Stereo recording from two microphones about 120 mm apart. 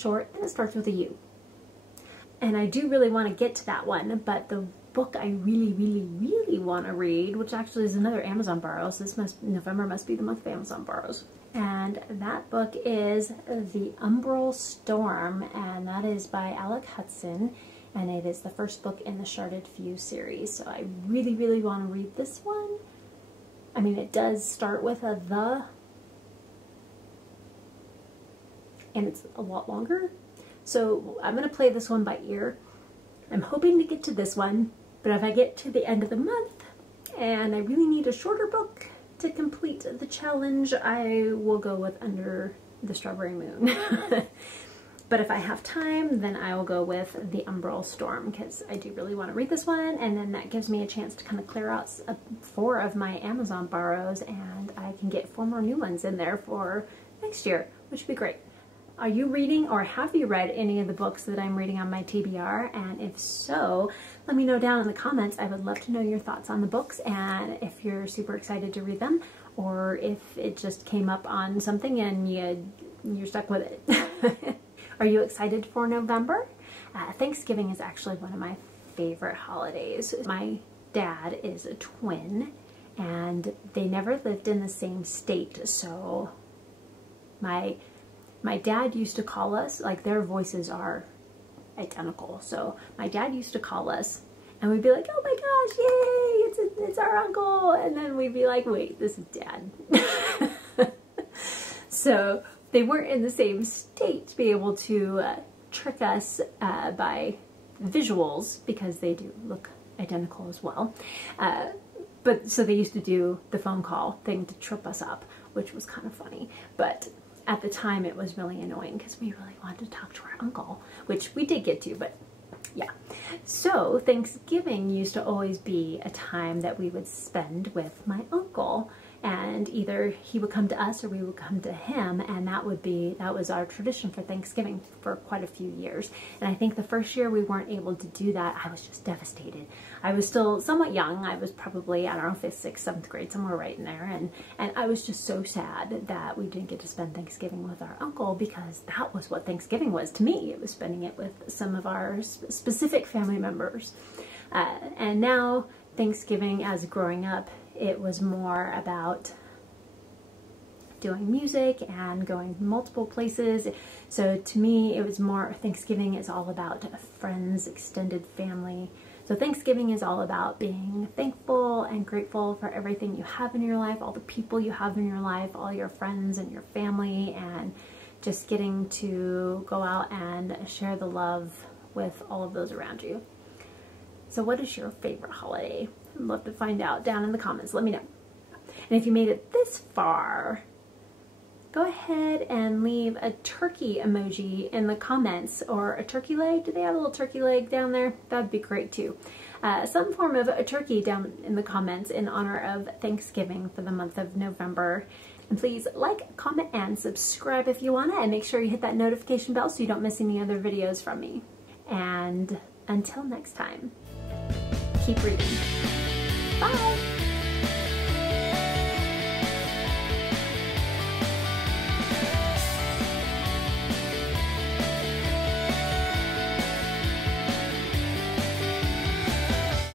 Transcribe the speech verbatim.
short and it starts with a U. And I do really want to get to that one, but the book I really, really, really want to read, which actually is another Amazon borrow, so this must, November must be the month of Amazon borrows. And that book is The Umbral Storm, and that is by Alec Hudson, and it is the first book in the Sharded Few series. So I really, really want to read this one. I mean, it does start with a the, and it's a lot longer. So I'm going to play this one by ear. I'm hoping to get to this one, but if I get to the end of the month and I really need a shorter book to complete the challenge, I will go with Under the Strawberry Moon. But if I have time, then I will go with The Umbral Storm, because I do really want to read this one, and then that gives me a chance to kind of clear out four of my Amazon borrows, and I can get four more new ones in there for next year, which would be great. Are you reading, or have you read any of the books that I'm reading on my T B R? And if so, let me know down in the comments. I would love to know your thoughts on the books, and if you're super excited to read them, or if it just came up on something and you, you're stuck with it. Are you excited for November? Uh, Thanksgiving is actually one of my favorite holidays. My dad is a twin, and they never lived in the same state, so my My dad used to call us, like their voices are identical. So my dad used to call us and we'd be like, oh my gosh, yay, it's, a, it's our uncle. And then we'd be like, wait, this is dad. So they weren't in the same state to be able to uh, trick us uh, by visuals, because they do look identical as well. Uh, but so they used to do the phone call thing to trip us up, which was kind of funny. But at the time it was really annoying because we really wanted to talk to our uncle, which we did get to, but yeah. So Thanksgiving used to always be a time that we would spend with my uncle, and either he would come to us or we would come to him, and that would be, that was our tradition for Thanksgiving for quite a few years. And I think the first year we weren't able to do that, I was just devastated. I was still somewhat young. I was probably, I don't know, fifth, sixth, seventh grade, somewhere right in there. And, and I was just so sad that we didn't get to spend Thanksgiving with our uncle, because that was what Thanksgiving was to me. It was spending it with some of our sp specific family members. Uh, and now Thanksgiving, as growing up, it was more about doing music and going multiple places. So to me, it was more, Thanksgiving is all about friends, extended family. So Thanksgiving is all about being thankful and grateful for everything you have in your life, all the people you have in your life, all your friends and your family, and just getting to go out and share the love with all of those around you. So what is your favorite holiday? I'd love to find out down in the comments. Let me know. And if you made it this far, go ahead and leave a turkey emoji in the comments, or a turkey leg. Do they have a little turkey leg down there? That'd be great too. Uh, some form of a turkey down in the comments in honor of Thanksgiving for the month of November. And please like, comment, and subscribe if you want to, and make sure you hit that notification bell so you don't miss any other videos from me. And until next time, keep reading. Bye!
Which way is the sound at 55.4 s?
20° right (ahead or behind).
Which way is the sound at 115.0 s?
15° right (ahead or behind).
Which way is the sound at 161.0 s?
15° right (ahead or behind).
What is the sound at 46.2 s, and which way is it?
Speech, 15° right (ahead or behind).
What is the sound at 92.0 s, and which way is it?
A woman's voice, 20° right (ahead or behind).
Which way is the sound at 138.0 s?
15° right (ahead or behind).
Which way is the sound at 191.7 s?
15° right (ahead or behind).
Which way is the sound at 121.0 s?
15° right (ahead or behind).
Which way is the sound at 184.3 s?
15° right (ahead or behind).